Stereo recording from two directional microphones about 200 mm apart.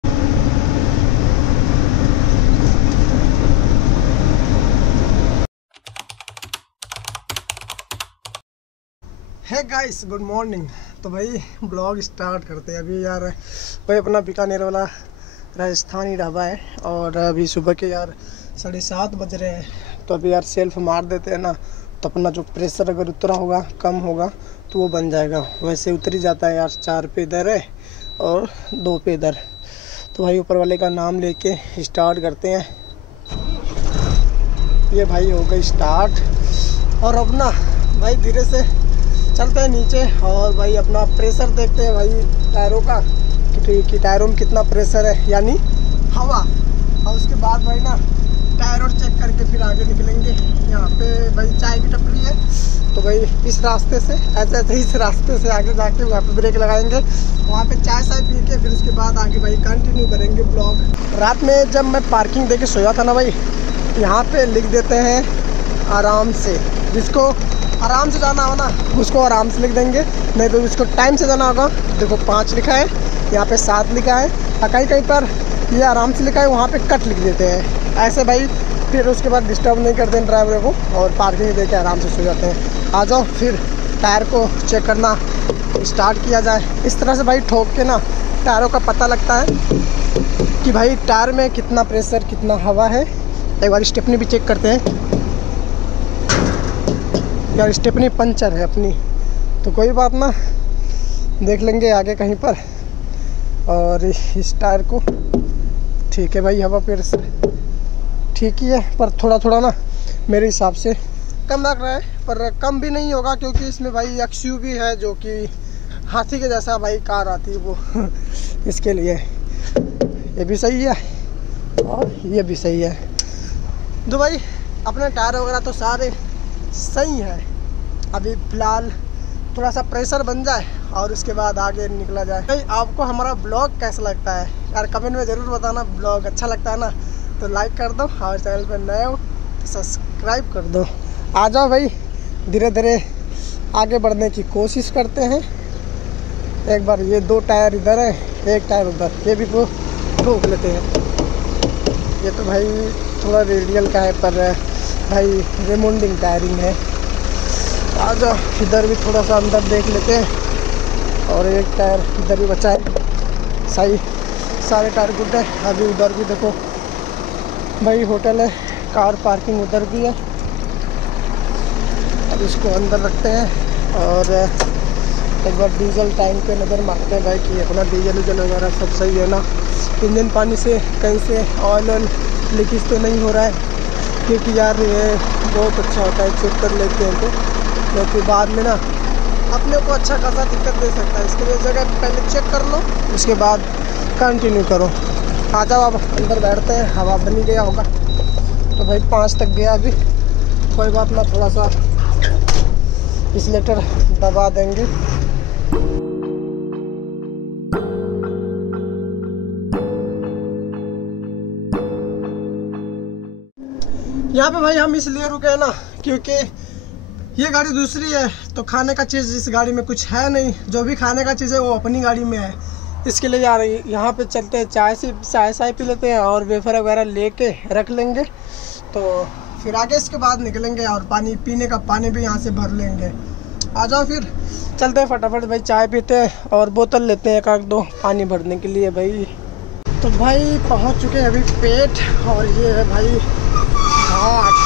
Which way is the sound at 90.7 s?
Centre (ahead or behind).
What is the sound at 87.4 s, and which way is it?
Speech, 5° right (ahead or behind).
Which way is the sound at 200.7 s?
30° right (ahead or behind).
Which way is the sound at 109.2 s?
5° left (ahead or behind).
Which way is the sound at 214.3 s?
10° right (ahead or behind).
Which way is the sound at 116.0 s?
5° left (ahead or behind).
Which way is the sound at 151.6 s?
5° right (ahead or behind).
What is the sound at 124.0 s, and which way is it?
Speech, 5° right (ahead or behind).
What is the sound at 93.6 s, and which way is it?
Speech, 10° left (ahead or behind).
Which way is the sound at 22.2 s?
15° right (ahead or behind).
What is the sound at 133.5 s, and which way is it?
Speech, centre (ahead or behind).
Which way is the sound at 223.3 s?
5° left (ahead or behind).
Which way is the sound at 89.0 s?
15° right (ahead or behind).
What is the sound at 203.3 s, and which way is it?
Speech, 10° right (ahead or behind).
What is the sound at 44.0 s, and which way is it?
Speech, 10° right (ahead or behind).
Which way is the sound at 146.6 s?
15° right (ahead or behind).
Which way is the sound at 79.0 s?
20° right (ahead or behind).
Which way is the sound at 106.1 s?
10° right (ahead or behind).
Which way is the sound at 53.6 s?
5° right (ahead or behind).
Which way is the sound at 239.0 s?
5° right (ahead or behind).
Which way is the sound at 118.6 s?
20° right (ahead or behind).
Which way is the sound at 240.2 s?
40° right (ahead or behind).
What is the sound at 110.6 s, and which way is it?
Speech, 25° right (ahead or behind).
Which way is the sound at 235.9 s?
15° left (ahead or behind).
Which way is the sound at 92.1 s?
30° right (ahead or behind).